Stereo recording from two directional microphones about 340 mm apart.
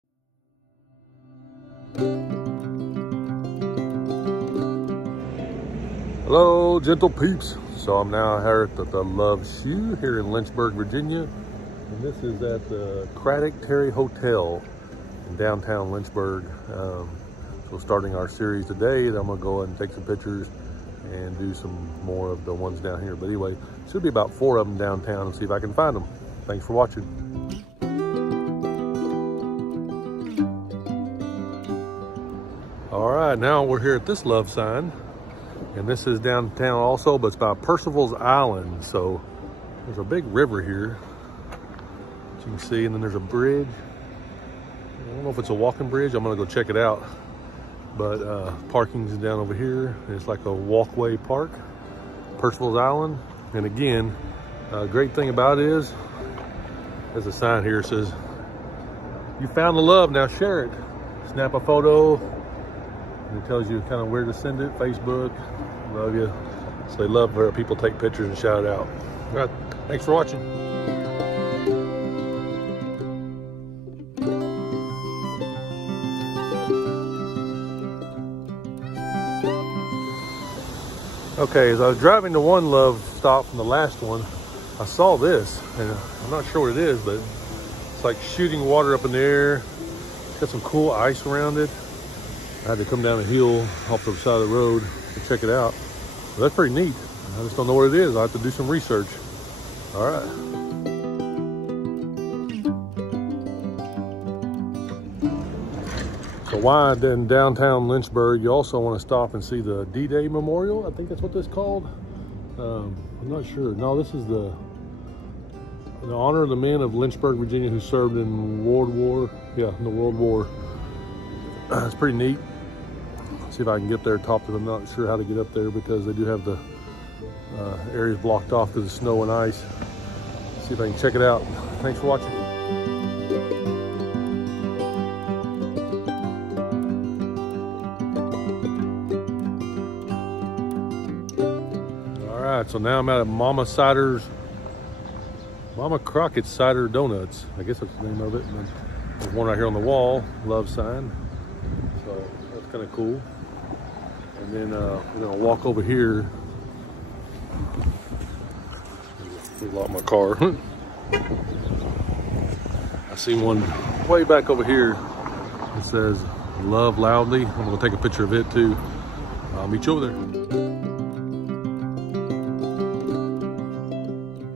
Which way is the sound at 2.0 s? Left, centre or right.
Centre.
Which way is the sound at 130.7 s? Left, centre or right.
Centre.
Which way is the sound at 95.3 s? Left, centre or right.
Centre.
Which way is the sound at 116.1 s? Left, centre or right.
Centre.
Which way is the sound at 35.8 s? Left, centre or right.
Centre.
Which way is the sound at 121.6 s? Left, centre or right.
Centre.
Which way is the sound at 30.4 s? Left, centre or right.
Centre.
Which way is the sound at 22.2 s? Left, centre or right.
Centre.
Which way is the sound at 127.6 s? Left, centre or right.
Centre.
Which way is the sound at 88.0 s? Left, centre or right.
Centre.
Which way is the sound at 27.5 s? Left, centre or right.
Centre.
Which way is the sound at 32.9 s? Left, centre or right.
Centre.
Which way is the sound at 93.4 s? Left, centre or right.
Left.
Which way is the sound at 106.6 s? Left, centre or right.
Centre.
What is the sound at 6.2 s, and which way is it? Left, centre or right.
Speech, centre.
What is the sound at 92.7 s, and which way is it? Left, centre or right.
Speech, centre.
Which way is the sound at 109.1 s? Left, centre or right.
Centre.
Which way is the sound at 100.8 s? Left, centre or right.
Centre.